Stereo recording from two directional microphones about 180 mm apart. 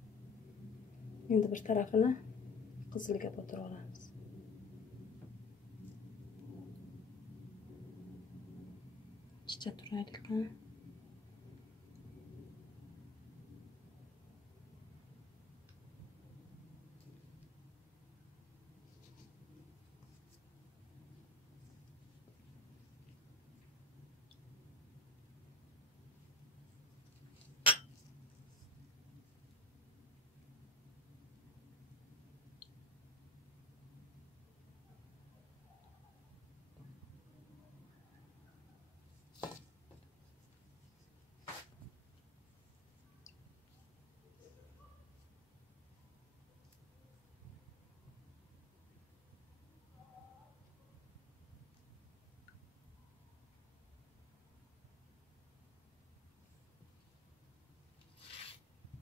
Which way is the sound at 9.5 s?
25° left (ahead or behind).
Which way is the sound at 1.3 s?
45° left (ahead or behind).